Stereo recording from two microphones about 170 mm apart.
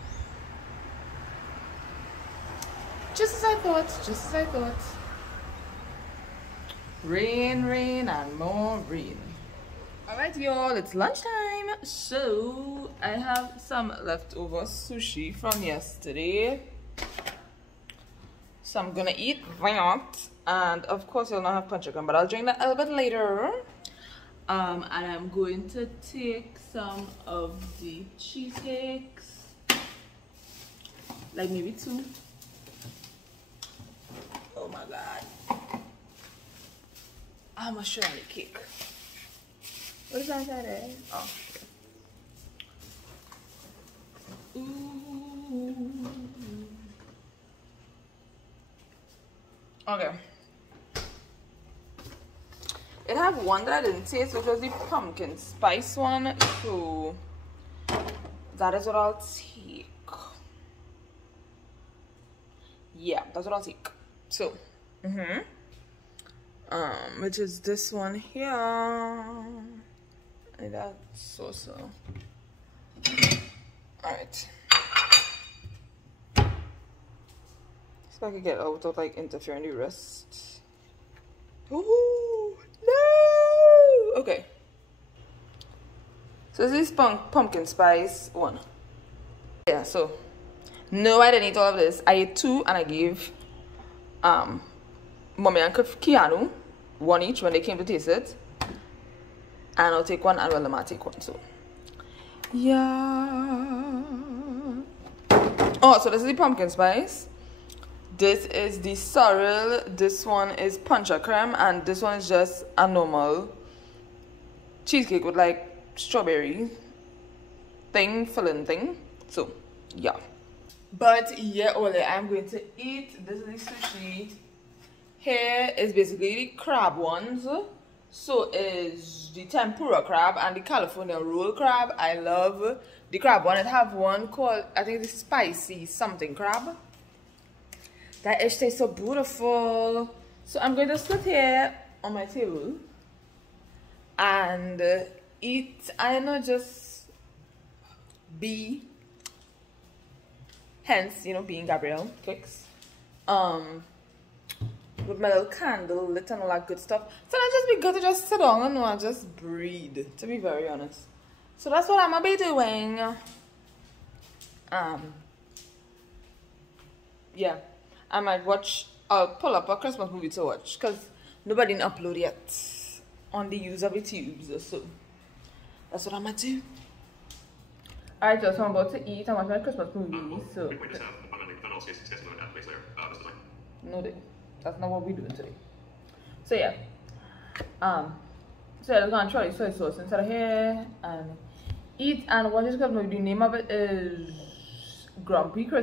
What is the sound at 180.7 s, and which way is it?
A man's voice, 40° left (ahead or behind).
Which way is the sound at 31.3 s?
15° right (ahead or behind).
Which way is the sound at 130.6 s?
5° left (ahead or behind).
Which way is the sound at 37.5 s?
Centre (ahead or behind).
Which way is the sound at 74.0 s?
20° right (ahead or behind).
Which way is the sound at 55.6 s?
5° right (ahead or behind).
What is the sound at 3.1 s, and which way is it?
A woman's voice, centre (ahead or behind).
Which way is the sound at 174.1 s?
15° right (ahead or behind).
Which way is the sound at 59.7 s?
5° right (ahead or behind).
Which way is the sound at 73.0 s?
55° right (ahead or behind).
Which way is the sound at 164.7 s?
5° right (ahead or behind).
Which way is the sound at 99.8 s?
5° right (ahead or behind).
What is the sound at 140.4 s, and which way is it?
A woman's voice, 25° right (ahead or behind).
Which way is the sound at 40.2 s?
10° right (ahead or behind).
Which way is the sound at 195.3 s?
5° right (ahead or behind).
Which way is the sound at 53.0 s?
10° right (ahead or behind).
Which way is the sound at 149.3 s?
Centre (ahead or behind).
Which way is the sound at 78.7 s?
15° right (ahead or behind).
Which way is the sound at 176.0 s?
5° right (ahead or behind).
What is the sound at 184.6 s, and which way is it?
Speech, 5° left (ahead or behind).